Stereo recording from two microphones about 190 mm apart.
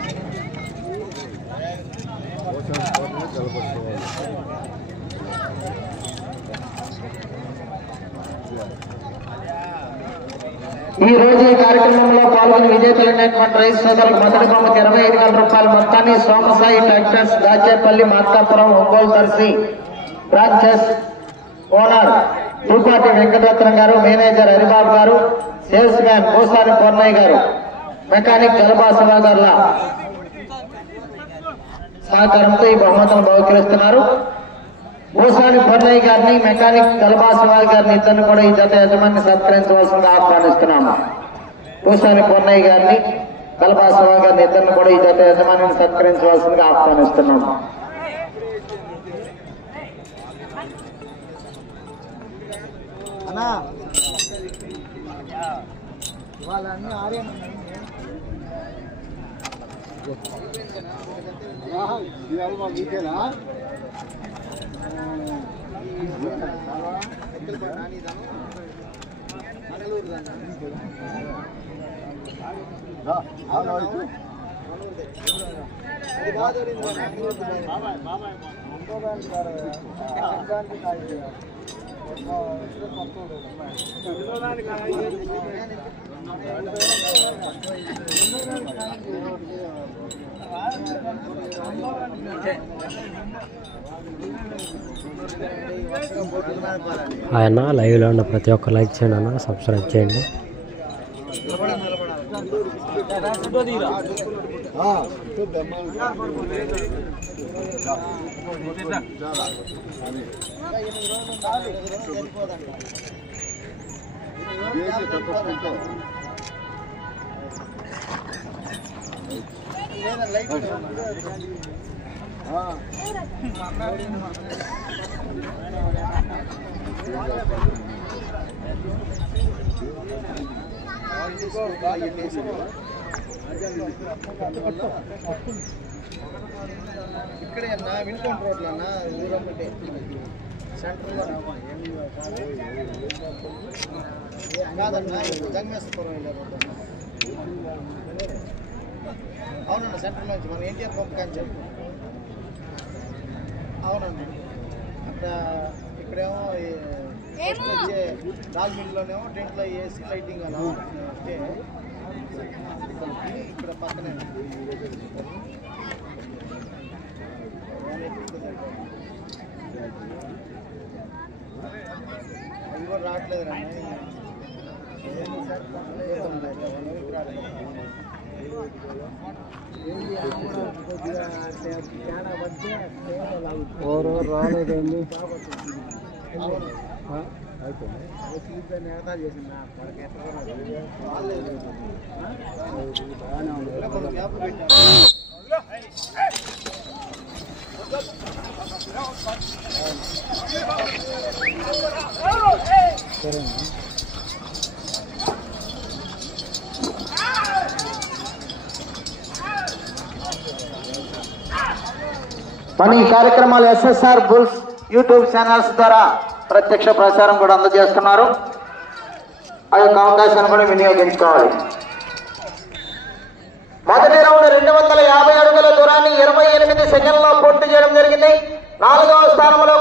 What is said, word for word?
ఈ రోజు ఈ కార్యక్రమంలో పాల్గొని విజేతలైనటువంటి రైతు సోదరులకు మొదటి బొమ్మకి ఇరవై ఐదు వేల రూపాయల మొత్తాన్ని సోమసాయి tractors Dachepalli Markapuram Ongole Darsi branches owner భూపాటి Venkataratnam గారు, మేనేజర్ హరిబాబు గారు, సేల్స్ మ్యాన్ భూసాని పూర్ణయ్య గారు, మెకానిక్ జలబా శివాగర్ల సహకారంతో ఈ బహుమతులను బహుకరిస్తున్నారు. భూసాని పూర్ణయ్య గారిని, మెకానిక్ జలబా శివాగర్ గారిని ఇద్దరిని కూడా ఈ జత యజమాన్ని సత్కరించవలసిందిగా ఆహ్వానిస్తున్నాము. భూసాని పూర్ణయ్య గారిని, జలబా శివాగర్ గారిని ఇద్దరిని కూడా ఈ జత యజమానిని సత్కరించవలసిందిగా ఆహ్వానిస్తున్నాము. వాళ్ళన్నీ ఆర్య ఆయన లైవ్లో ఉన్న ప్రతి ఒక్క లైక్ చేయండి అన్న, సబ్స్క్రైబ్ చేయండి. ఇక్కడే అన్నా వినుకుంటు రోడ్లన్నా ఊరొకటి సెంటర్లో కాదన్నా జంగమేశ్వరం వెళ్ళారు. అవునన్నా సెంటర్లో నుంచి మన ఎన్టీఆర్ పంప్ కాంచారు. అవునండి అక్కడ ఇక్కడేమో ఫస్ట్ వచ్చే రాజమిల్లోనేమో టెంట్లో ఏసీ లైటింగ్ అలా అంటే ఇక్కడ పక్కనే అవి కూడా రావట్లేదు రండి రాలేదండి. మన ఈ కార్యక్రమాలు ఎస్ఎస్ఆర్ బుల్స్ యూట్యూబ్ ఛానల్స్ ద్వారా ప్రత్యక్ష ప్రచారం కూడా అందజేస్తున్నారు. ఆ యొక్క అవకాశాన్ని కూడా వినియోగించుకోవాలి. మొదటి రౌండ్ రెండు వందల యాభై అడుగుల దూరాన్ని ఇరవై ఎనిమిది సెకండ్లో పూర్తి చేయడం జరిగింది. నాలుగవ స్థానంలో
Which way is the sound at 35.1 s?
55° left (ahead or behind).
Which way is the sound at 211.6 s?
Centre (ahead or behind).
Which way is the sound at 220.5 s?
15° left (ahead or behind).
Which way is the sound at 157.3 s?
35° left (ahead or behind).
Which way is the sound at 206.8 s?
Centre (ahead or behind).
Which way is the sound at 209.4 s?
Centre (ahead or behind).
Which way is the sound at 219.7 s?
5° left (ahead or behind).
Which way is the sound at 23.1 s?
45° left (ahead or behind).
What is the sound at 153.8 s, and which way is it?
Speech, 45° right (ahead or behind).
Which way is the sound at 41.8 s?
55° left (ahead or behind).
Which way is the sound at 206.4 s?
5° left (ahead or behind).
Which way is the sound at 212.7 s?
20° right (ahead or behind).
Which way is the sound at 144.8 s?
45° right (ahead or behind).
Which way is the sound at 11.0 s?
55° left (ahead or behind).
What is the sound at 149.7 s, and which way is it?
Speech, 45° right (ahead or behind).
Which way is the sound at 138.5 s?
60° right (ahead or behind).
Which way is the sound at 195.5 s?
15° left (ahead or behind).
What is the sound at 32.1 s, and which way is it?
A man's voice, 55° left (ahead or behind).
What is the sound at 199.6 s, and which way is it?
Speech, centre (ahead or behind).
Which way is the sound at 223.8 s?
15° left (ahead or behind).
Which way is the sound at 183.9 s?
35° right (ahead or behind).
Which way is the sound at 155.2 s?
45° right (ahead or behind).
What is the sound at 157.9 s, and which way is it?
Speech, 45° right (ahead or behind).